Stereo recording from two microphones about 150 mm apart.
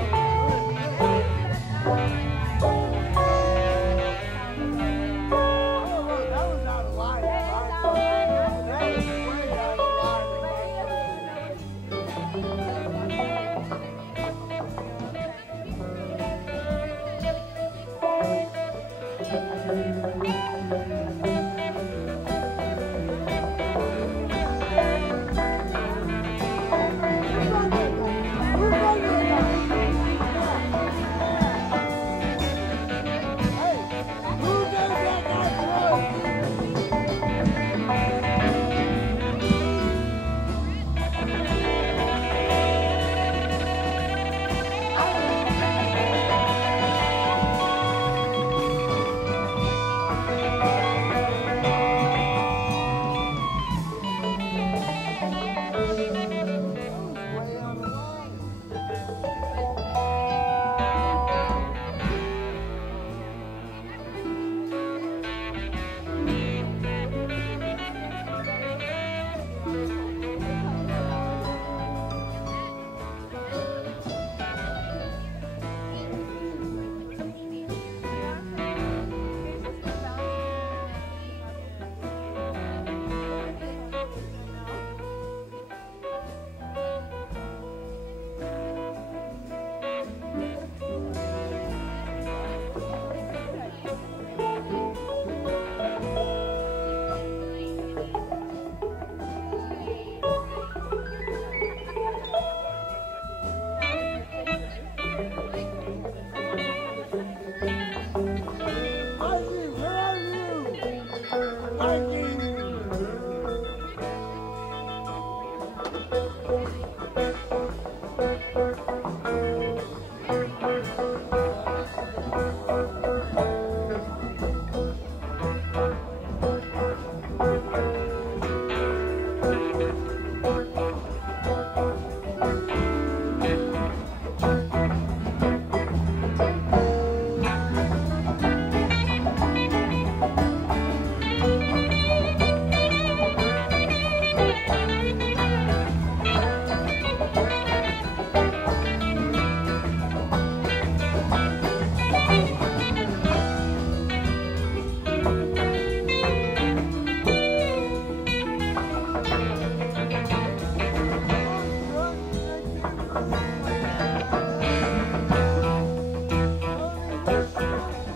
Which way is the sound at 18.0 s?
15° left (ahead or behind).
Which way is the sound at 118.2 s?
15° left (ahead or behind).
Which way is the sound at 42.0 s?
10° left (ahead or behind).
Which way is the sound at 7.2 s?
20° left (ahead or behind).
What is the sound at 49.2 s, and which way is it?
Music, 15° left (ahead or behind).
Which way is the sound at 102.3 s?
15° left (ahead or behind).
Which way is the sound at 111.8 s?
40° left (ahead or behind).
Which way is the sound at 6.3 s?
35° left (ahead or behind).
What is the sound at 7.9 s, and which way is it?
Music, 10° left (ahead or behind).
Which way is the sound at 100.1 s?
15° left (ahead or behind).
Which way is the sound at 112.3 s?
25° left (ahead or behind).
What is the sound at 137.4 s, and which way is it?
Music, 10° left (ahead or behind).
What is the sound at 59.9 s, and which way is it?
Music, 15° left (ahead or behind).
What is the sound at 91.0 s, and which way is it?
Music, 15° left (ahead or behind).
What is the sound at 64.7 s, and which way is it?
Music, 5° left (ahead or behind).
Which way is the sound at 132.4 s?
10° left (ahead or behind).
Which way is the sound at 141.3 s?
10° left (ahead or behind).